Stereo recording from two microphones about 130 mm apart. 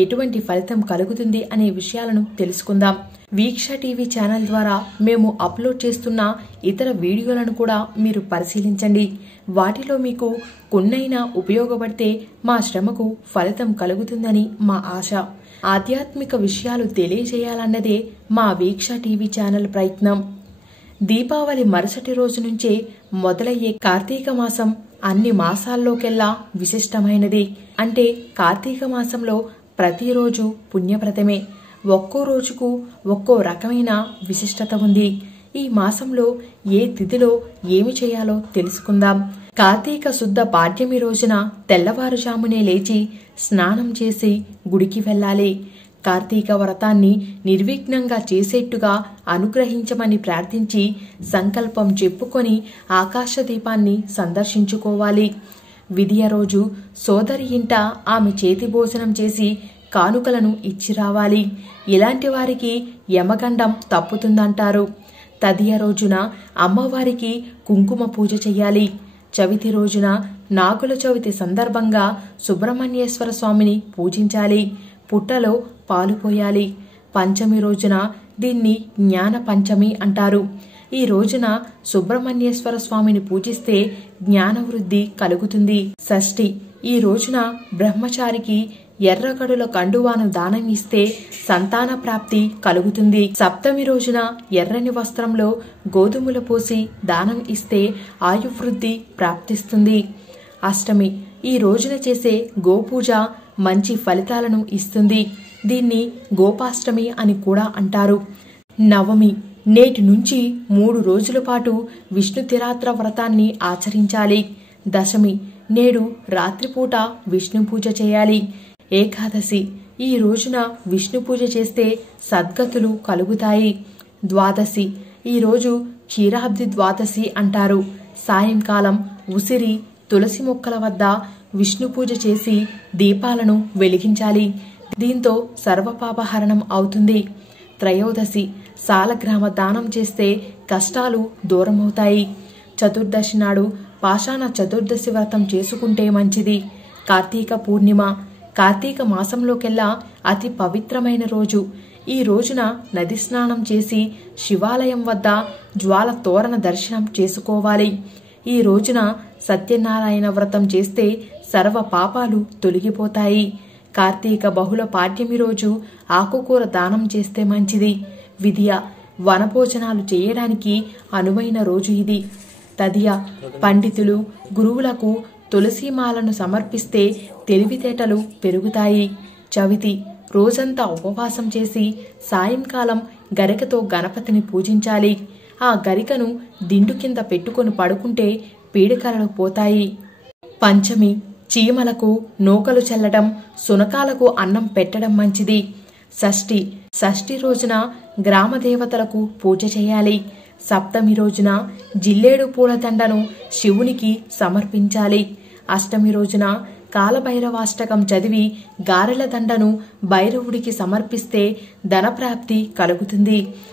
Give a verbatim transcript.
ఎటువంటి ఫలితం కలుగుతుంది అనే విషయాలను తెలుసుకుందాం. వీక్ష టీవీ ఛానల్ ద్వారా మేము అప్లోడ్ చేస్తున్న ఇతర వీడియోలను కూడా మీరు పరిశీలించండి. వాటిలో మీకు కొన్నైనా ఉపయోగపడితే మా శ్రమకు ఫలితం కలుగుతుందని మా ఆశ. ఆధ్యాత్మిక విషయాలు తెలియజేయాలన్నదే మా వీక్ష టీవీ ఛానల్ ప్రయత్నం. దీపావళి మరుసటి రోజు నుంచే మొదలయ్యే కార్తీక మాసం అన్ని మాసాల్లోకెల్లా విశిష్టమైనది. అంటే కార్తీక మాసంలో ప్రతిరోజు పుణ్యప్రదమే. ఒక్కో రోజుకు ఒక్కో రకమైన విశిష్టత ఉంది. ఈ మాసంలో ఏ తిథిలో ఏమి చేయాలో తెలుసుకుందాం. కార్తీక శుద్ధ పాడ్యమి రోజున తెల్లవారుజామునే లేచి స్నానం చేసి గుడికి వెళ్ళాలి. కార్తీక వ్రతాన్ని నిర్విఘ్నంగా చేసేట్టుగా అనుగ్రహించమని ప్రార్థించి సంకల్పం చెప్పుకొని ఆకాశదీపాన్ని సందర్శించుకోవాలి. విదియ రోజు సోదరి ఇంట ఆమె చేతి భోజనం చేసి కానుకలను ఇచ్చి రావాలి. ఇలాంటి వారికి యమగండం తప్పుతుందంటారు. తదియ రోజున అమ్మవారికి కుంకుమ పూజ చెయ్యాలి. చవితి రోజున నాగుల చవితి సందర్భంగా సుబ్రహ్మణ్యేశ్వర స్వామిని పూజించాలి. పుట్టలో పాలు పోయాలి. పంచమి రోజున దీన్ని జ్ఞాన పంచమి అంటారు. ఈ రోజున సుబ్రహ్మణ్యేశ్వర స్వామిని పూజిస్తే జ్ఞానవృద్ధి కలుగుతుంది. షష్ఠి ఈ రోజున బ్రహ్మచారికి ఎర్రగడుల కండువాను దానం ఇస్తే సంతాన ప్రాప్తి కలుగుతుంది. సప్తమి రోజున ఎర్రని వస్త్రంలో గోధుమల పోసి దానం ఇస్తే ఆయువృద్ధి ప్రాప్తిస్తుంది. అష్టమి ఈ రోజున చేసే గోపూజ మంచి ఫలితాలను ఇస్తుంది. దీన్ని గోపాష్టమి అని కూడా అంటారు. నవమి నేటి నుంచి మూడు రోజుల పాటు విష్ణు తిరాత్ర వ్రతాన్ని ఆచరించాలి. దశమి నేడు రాత్రిపూట విష్ణు పూజ చేయాలి. ఏకాదశి ఈ రోజున విష్ణు పూజ చేస్తే సద్గతులు కలుగుతాయి. ద్వాదశి ఈ రోజు క్షీరాబ్ది ద్వాదశి అంటారు. సాయంకాలం ఉసిరి తులసి మొక్కల వద్ద విష్ణు పూజ చేసి దీపాలను వెలిగించాలి. దీంతో సర్వపాపహరణం అవుతుంది. త్రయోదశి సాలగ్రామ దానం చేస్తే కష్టాలు దూరమవుతాయి. చతుర్దశి నాడు పాషాణ చతుర్దశి వ్రతం చేసుకుంటే మంచిది. కార్తీక పూర్ణిమ కార్తీక మాసంలోకెల్లా అతి పవిత్రమైన రోజు. ఈ రోజున నది స్నానం చేసి శివాలయం వద్ద జ్వాల తోరణ దర్శనం చేసుకోవాలి. ఈ రోజున సత్యనారాయణ వ్రతం చేస్తే సర్వ పాపాలు తొలగిపోతాయి. కార్తీక బహుళ పాడ్యమి రోజు ఆకుకూర దానం చేస్తే మంచిది. విదియ వనభోజనాలు చేయడానికి అనువైన రోజు ఇది. తదియ పండితులు గురువులకు తులసీమాలను సమర్పిస్తే తెలివితేటలు పెరుగుతాయి. చవితి రోజంతా ఉపవాసం చేసి సాయంకాలం గరికతో గణపతిని పూజించాలి. ఆ గరికను దిండు కింద పెట్టుకుని పడుకుంటే పీడకలలు పోతాయి. పంచమి చీమలకు నూకలు చల్లడం, సునకాలకు అన్నం పెట్టడం మంచిది. షష్ఠి షష్ఠి రోజున గ్రామ దేవతలకు పూజ చేయాలి. సప్తమి రోజున జిల్లేడు పూలదండను శివునికి సమర్పించాలి. అష్టమి రోజున కాలభైరవాష్టకం చదివి గారెల దండను భైరవుడికి సమర్పిస్తే ధనప్రాప్తి కలుగుతుంది.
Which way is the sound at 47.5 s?
5° left (ahead or behind).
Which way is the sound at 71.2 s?
10° left (ahead or behind).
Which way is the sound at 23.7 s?
10° left (ahead or behind).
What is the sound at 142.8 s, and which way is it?
A woman's voice, 10° left (ahead or behind).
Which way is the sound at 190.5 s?
10° left (ahead or behind).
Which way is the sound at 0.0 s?
10° left (ahead or behind).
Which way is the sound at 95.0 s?
10° left (ahead or behind).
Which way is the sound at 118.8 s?
10° left (ahead or behind).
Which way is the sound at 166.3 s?
10° left (ahead or behind).